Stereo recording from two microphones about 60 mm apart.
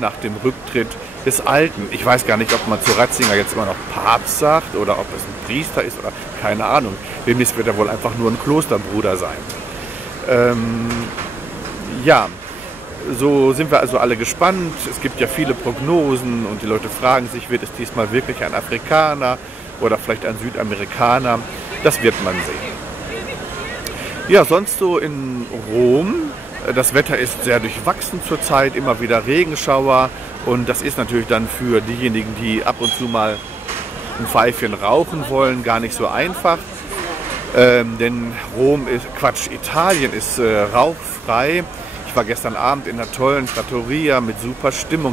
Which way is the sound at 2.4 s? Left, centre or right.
Right.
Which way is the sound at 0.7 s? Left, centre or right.
Right.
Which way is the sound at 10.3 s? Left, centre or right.
Right.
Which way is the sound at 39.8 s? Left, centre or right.
Right.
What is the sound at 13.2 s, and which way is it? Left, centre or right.
Speech, centre.